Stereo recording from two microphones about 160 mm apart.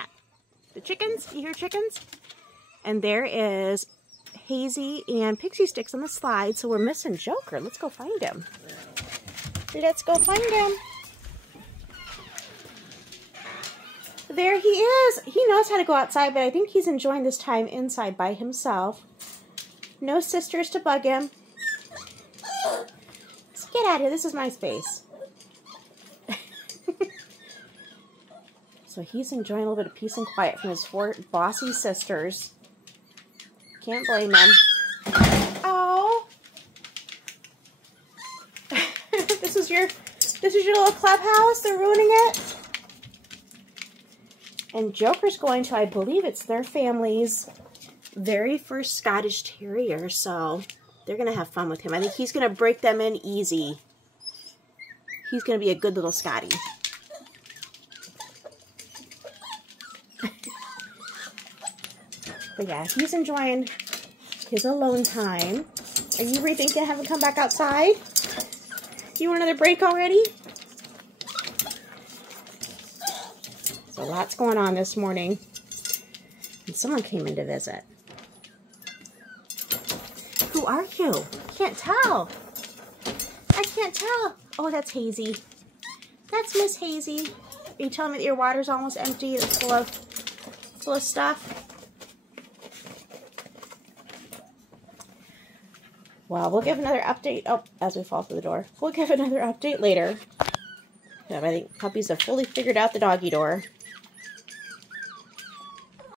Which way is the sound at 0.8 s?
15° right (ahead or behind).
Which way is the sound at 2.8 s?
10° right (ahead or behind).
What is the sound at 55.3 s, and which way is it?
Speech, 15° right (ahead or behind).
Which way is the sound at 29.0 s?
10° right (ahead or behind).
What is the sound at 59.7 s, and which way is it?
Dog, 5° right (ahead or behind).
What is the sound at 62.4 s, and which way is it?
Speech, 10° right (ahead or behind).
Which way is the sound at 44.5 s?
10° right (ahead or behind).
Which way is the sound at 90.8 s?
10° right (ahead or behind).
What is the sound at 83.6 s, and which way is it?
A child's voice, 5° right (ahead or behind).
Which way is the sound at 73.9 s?
10° right (ahead or behind).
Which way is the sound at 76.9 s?
15° right (ahead or behind).